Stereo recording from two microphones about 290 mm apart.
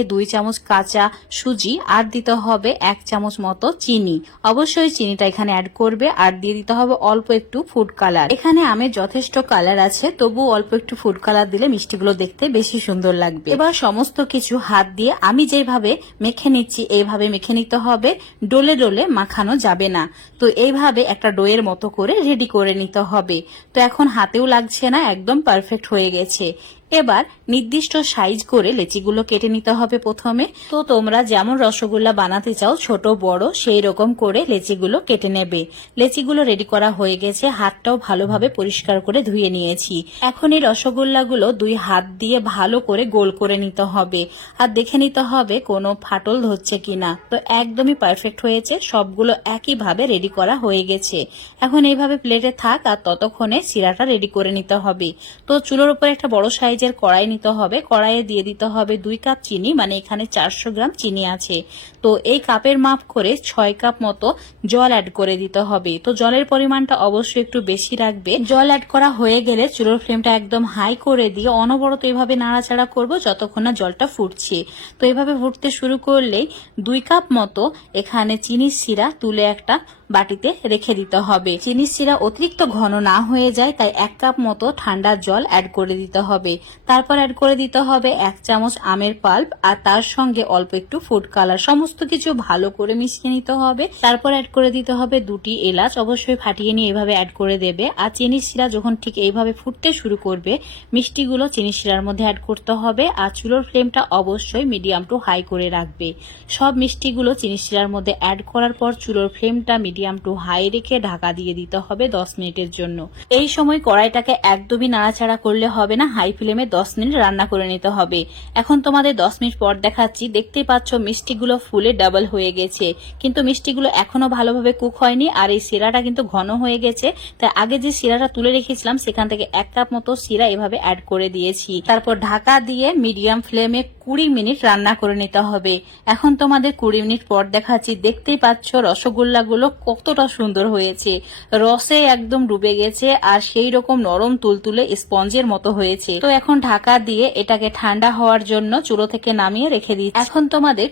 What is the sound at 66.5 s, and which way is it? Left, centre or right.
Speech, left.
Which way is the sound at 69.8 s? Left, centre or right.
Left.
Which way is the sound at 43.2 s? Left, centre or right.
Left.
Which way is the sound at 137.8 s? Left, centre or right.
Centre.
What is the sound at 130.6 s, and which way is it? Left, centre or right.
A woman's voice, left.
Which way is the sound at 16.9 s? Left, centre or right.
Left.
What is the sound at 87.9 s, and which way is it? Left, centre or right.
Speech, left.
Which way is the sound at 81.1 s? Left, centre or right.
Left.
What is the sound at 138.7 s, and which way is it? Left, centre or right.
Speech, left.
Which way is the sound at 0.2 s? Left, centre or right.
Left.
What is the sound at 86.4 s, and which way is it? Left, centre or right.
A woman's voice, centre.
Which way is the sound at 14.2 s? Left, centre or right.
Left.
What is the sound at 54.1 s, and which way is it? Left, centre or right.
Speech, left.